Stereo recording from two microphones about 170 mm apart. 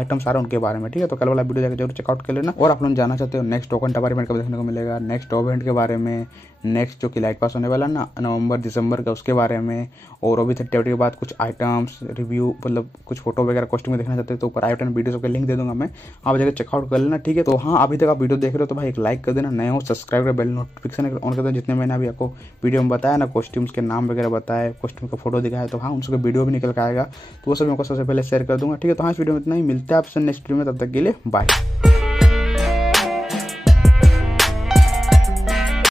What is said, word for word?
Item सारे उनके बारे में, ठीक है। तो कल वाला वीडियो जाकर जरूर चेकआउट कर लेना। और आप लोग जानना चाहते हो नेक्स्ट टोकन टॉपर इवेंट कब देखने को मिलेगा, नेक्स्ट इवेंट के बारे में, नेक्स्ट जो कि लाइट पास होने वाला ना नवंबर दिसंबर का उसके बारे में, और अभी थर्टी के बाद कुछ आइटम्स रिव्यू मतलब कुछ फोटो वगैरह कॉस्ट्यूम देखना चाहते हैं तो ऊपर आई बटन वीडियो के लिंक दे दूंगा मैं, आप जाकर चेकआउट कर लेना, ठीक है। तो हाँ, अभी तक आप वीडियो देख रहे हो तो भाई एक लाइक कर देना, नए हो सब्सक्राइब कर, बेल नोटिफिकेशन ऑन कर देना। जितने मैंने अभी आपको वीडियो में बताया ना, कॉस्ट्यूम्स के नाम वगैरह बताए, कॉस्ट्यूम का फोटो दिखाया, तो हाँ उनसे वीडियो भी निकल के आएगा, तो वो सब मैं आपको सबसे पहले शेयर कर दूंगा, ठीक है। तो हाँ, इस वीडियो में इतना ही, मिलता है आपसे नेक्स्ट वीडियो में, तब तक के लिए बाय।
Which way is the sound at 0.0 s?
10° left (ahead or behind).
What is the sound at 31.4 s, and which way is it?
Music, centre (ahead or behind).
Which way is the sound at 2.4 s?
25° left (ahead or behind).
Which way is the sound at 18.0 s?
15° left (ahead or behind).